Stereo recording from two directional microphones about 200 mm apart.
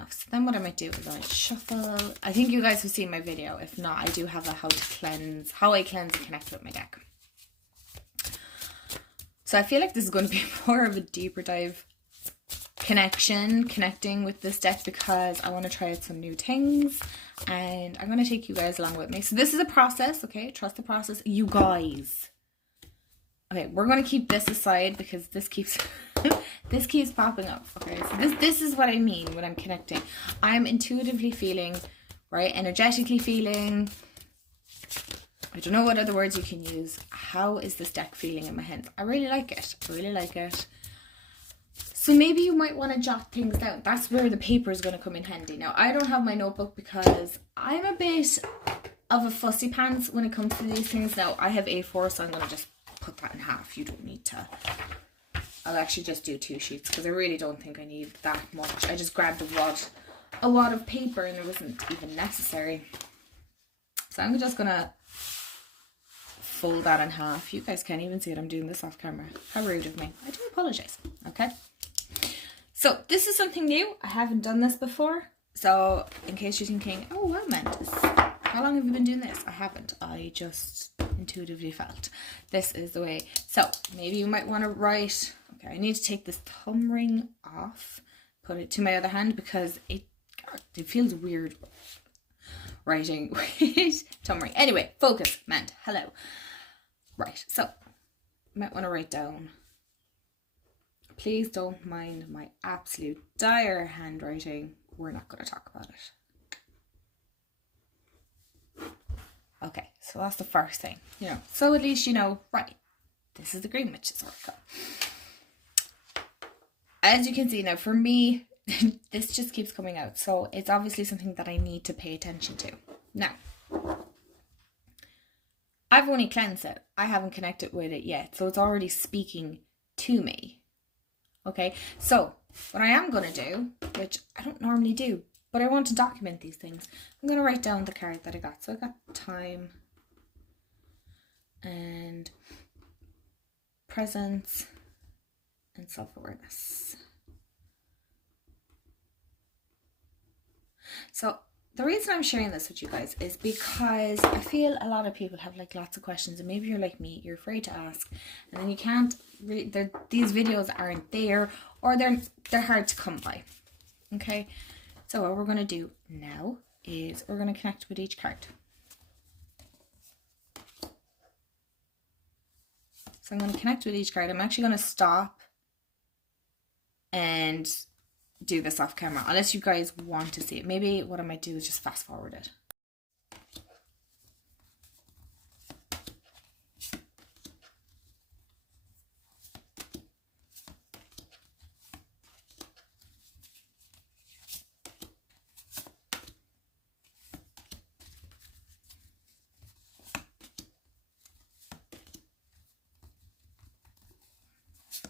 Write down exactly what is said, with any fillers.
So then what I might do is I shuffle. I think you guys have seen my video. If not, I do have a how to cleanse, how I cleanse and connect with my deck. So I feel like this is going to be more of a deeper dive connection, connecting with this deck, because I want to try out some new things and I'm going to take you guys along with me. So this is a process, okay? Trust the process. You guys. Okay, we're going to keep this aside because this keeps this keeps popping up. Okay, so this this is what I mean when I'm connecting. I'm intuitively feeling, right? Energetically feeling. I don't know what other words you can use. How is this deck feeling in my hands? I really like it. I really like it. So maybe you might want to jot things down. That's where the paper is going to come in handy. Now, I don't have my notebook because I'm a bit of a fussy pants when it comes to these things. Now, I have A four, so I'm going to just put that in half. You don't need to. I'll actually just do two sheets because I really don't think I need that much. I just grabbed a wad, a wad of paper and it wasn't even necessary. So I'm just going to fold that in half. You guys can't even see it. I'm doing this off camera. How rude of me. I do apologize. Okay. So this is something new. I haven't done this before. So in case you're thinking, oh wow, Mantis, how long have you been doing this? I haven't. I just intuitively felt this is the way. So maybe you might want to write, okay, I need to take this thumb ring off, put it to my other hand because it, it feels weird writing with thumb ring. Anyway, focus, Mant. Hello. Right, so you might want to write down. Please don't mind my absolute dire handwriting. We're not going to talk about it. Okay, so that's the first thing, you know. So at least you know, right, this is the Green Witch's Oracle. As you can see now, for me, this just keeps coming out. So it's obviously something that I need to pay attention to. Now, I've only cleansed it. I haven't connected with it yet. So it's already speaking to me. Okay, so what I am going to do, which I don't normally do, but I want to document these things. I'm going to write down the card that I got. So I got time and presence and self-awareness. So the reason I'm sharing this with you guys is because I feel a lot of people have like lots of questions, and maybe you're like me, you're afraid to ask, and then you can't really, these videos aren't there, or they're they're hard to come by. Okay, so what we're going to do now is we're going to connect with each card. So I'm going to connect with each card. I'm actually going to stop and do this off camera, unless you guys want to see it. Maybe what I might do is just fast forward it.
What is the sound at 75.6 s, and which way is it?
Speech, 45° left (ahead or behind).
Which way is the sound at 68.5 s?
40° left (ahead or behind).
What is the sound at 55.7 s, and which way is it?
Speech, 40° left (ahead or behind).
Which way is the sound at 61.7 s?
40° left (ahead or behind).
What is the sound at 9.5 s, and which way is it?
Speech, 40° left (ahead or behind).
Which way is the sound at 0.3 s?
40° left (ahead or behind).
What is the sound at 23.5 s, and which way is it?
Speech, 35° left (ahead or behind).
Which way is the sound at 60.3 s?
50° left (ahead or behind).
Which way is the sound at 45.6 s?
50° left (ahead or behind).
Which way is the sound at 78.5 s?
45° left (ahead or behind).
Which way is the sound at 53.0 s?
45° left (ahead or behind).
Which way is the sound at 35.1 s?
35° left (ahead or behind).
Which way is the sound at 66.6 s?
40° left (ahead or behind).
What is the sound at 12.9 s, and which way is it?
Speech, 40° left (ahead or behind).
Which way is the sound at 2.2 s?
40° left (ahead or behind).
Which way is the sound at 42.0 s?
45° left (ahead or behind).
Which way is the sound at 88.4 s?
50° left (ahead or behind).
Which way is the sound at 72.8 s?
35° left (ahead or behind).